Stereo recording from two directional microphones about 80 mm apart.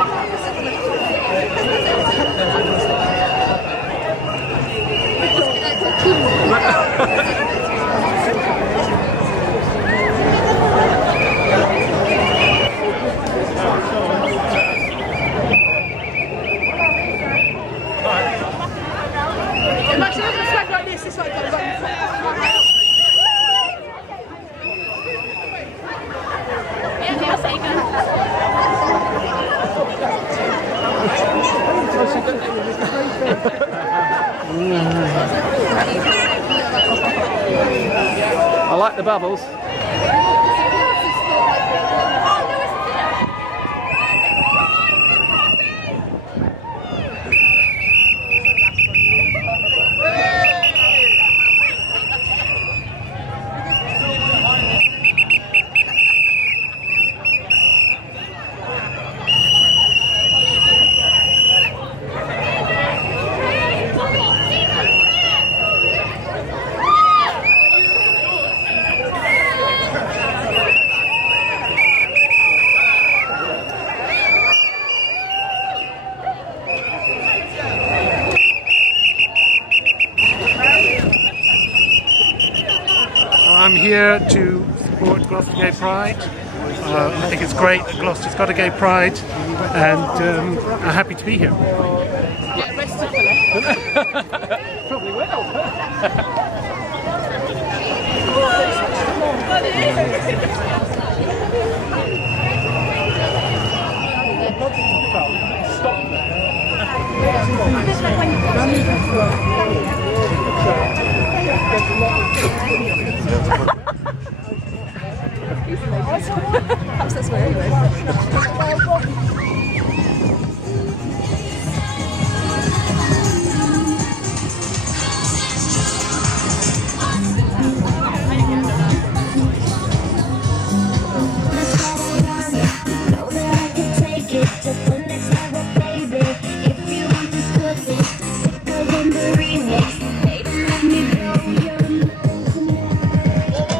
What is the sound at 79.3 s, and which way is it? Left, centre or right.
Whistle, centre.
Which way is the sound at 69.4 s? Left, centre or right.
Right.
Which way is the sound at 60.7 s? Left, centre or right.
Centre.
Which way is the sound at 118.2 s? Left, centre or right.
Right.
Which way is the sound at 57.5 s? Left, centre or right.
Right.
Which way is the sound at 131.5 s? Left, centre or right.
Centre.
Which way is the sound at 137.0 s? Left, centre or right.
Centre.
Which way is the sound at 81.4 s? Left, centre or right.
Right.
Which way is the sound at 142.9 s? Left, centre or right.
Right.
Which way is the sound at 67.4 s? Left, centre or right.
Right.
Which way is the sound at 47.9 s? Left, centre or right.
Right.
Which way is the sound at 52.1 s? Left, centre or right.
Right.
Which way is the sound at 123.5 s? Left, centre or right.
Left.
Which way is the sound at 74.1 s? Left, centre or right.
Right.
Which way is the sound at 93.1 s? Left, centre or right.
Centre.